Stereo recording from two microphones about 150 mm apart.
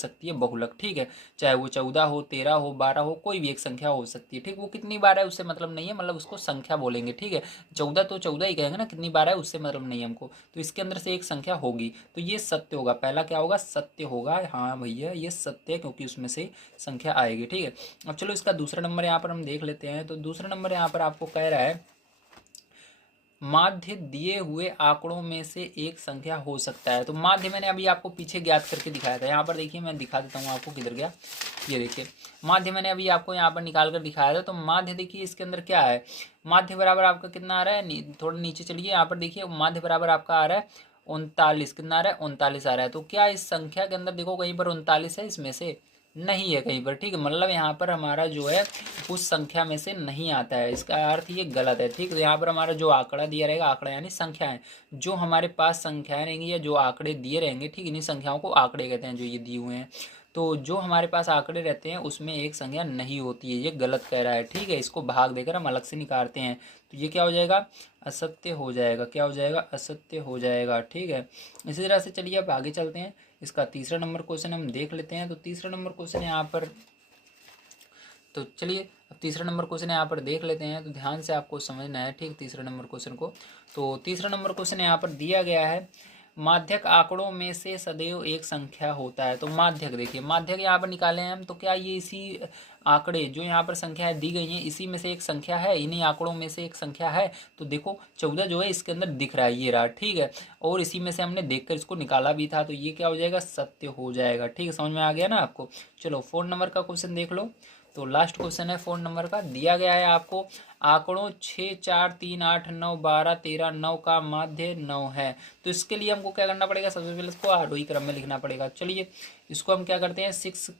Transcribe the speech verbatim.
सकती है बहुलक, ठीक है। चाहे वो चौदह हो, तेरह हो, बारह हो, कोई भी एक संख्या हो सकती है, ठीक। वो कितनी बार है उससे मतलब नहीं है, मतलब उसको संख्या बोलेंगे, ठीक है। चौदह तो चौदह ही कहेंगे ना, कितनी बार है उससे मतलब नहीं हमको, तो इसके अंदर से एक संख्या होगी तो ये सत्य होगा। पहला क्या होगा, सत्य होगा। हाँ भैया ये सत्य है क्योंकि उसमें से संख्या आएगी, ठीक है। अब चलो इसका दूसरा नंबर यहाँ पर हम देख लेते हैं। तो दूसरा नंबर यहाँ पर आपको कह रहा है माध्य दिए हुए आंकड़ों में से एक संख्या हो सकता है। तो माध्य मैंने अभी आपको पीछे ज्ञात करके दिखाया था। यहाँ पर देखिए मैं दिखा देता हूँ आपको, किधर गया, ये देखिए माध्य मैंने अभी आपको यहाँ पर निकाल कर दिखाया था। तो माध्य देखिए इसके अंदर क्या है, माध्य बराबर आपका कितना आ रहा है, थोड़ा नीचे चलिए, यहाँ पर देखिए माध्य बराबर आपका आ रहा है उनतालीस, कितना आ रहा है, उनतालीस आ रहा है। तो क्या इस संख्या के अंदर देखो कहीं पर उनतालीस है, इसमें से नहीं है कहीं पर, ठीक है। मतलब यहाँ पर हमारा जो है उस संख्या में से नहीं आता है, इसका अर्थ ये गलत है, ठीक है। तो यहाँ पर हमारा जो आंकड़ा दिया रहेगा, आंकड़ा यानी संख्याएं, जो हमारे पास संख्याएं रहेंगी या जो आंकड़े दिए रहेंगे, ठीक है, इन्हीं संख्याओं को आंकड़े कहते हैं जो ये दिए हुए हैं। तो जो हमारे पास आंकड़े रहते हैं उसमें एक संख्या नहीं होती है, ये गलत कह रहा है, ठीक है। इसको भाग देकर हम अलग से निकालते हैं तो ये क्या हो जाएगा, असत्य हो जाएगा। क्या हो जाएगा, असत्य हो जाएगा, ठीक है। इसी तरह से चलिए अब आगे चलते हैं। इसका तीसरा नंबर क्वेश्चन हम देख लेते हैं। तो तीसरा नंबर क्वेश्चन यहाँ पर, तो चलिए अब तीसरा नंबर क्वेश्चन यहाँ पर देख लेते हैं। तो ध्यान से आपको समझना है, ठीक, तीसरा नंबर क्वेश्चन को। तो तीसरा नंबर क्वेश्चन यहाँ पर दिया गया है माध्यक आंकड़ों में से सदैव एक संख्या होता है। तो माध्यक देखिए, माध्यक यहाँ पर निकाले हैं हम, तो क्या ये इसी आंकड़े जो यहाँ पर संख्याएं दी गई हैं इसी में से एक संख्या है, इन्हीं आंकड़ों में से एक संख्या है। तो देखो चौदह जो है इसके अंदर दिख रहा है, ये रहा, ठीक है, और इसी में से हमने देखकर इसको निकाला भी था, तो ये क्या हो जाएगा, सत्य हो जाएगा, ठीक है। समझ में आ गया ना आपको। चलो फोर नंबर का क्वेश्चन देख लो। तो लास्ट क्वेश्चन है फोर नंबर का, दिया गया है आपको आंकड़ों छः, चार, तीन, आठ, नौ, बारह, तेरह, नौ का माध्य नौ है। तो इसके लिए हमको क्या करना पड़ेगा, सबसे पहले इसको आरोही क्रम में लिखना पड़ेगा। चलिए इसको हम क्या करते हैं, सिक्स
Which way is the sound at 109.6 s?
45° left (ahead or behind).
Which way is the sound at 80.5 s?
30° left (ahead or behind).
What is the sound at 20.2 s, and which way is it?
Speech, 45° left (ahead or behind).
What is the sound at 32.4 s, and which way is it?
Speech, 40° left (ahead or behind).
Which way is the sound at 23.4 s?
45° left (ahead or behind).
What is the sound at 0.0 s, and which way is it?
Speech, 45° left (ahead or behind).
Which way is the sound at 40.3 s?
40° left (ahead or behind).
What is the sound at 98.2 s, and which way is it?
Speech, 50° left (ahead or behind).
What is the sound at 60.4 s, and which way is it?
Speech, 50° left (ahead or behind).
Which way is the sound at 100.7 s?
45° left (ahead or behind).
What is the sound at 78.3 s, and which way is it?
Speech, 35° left (ahead or behind).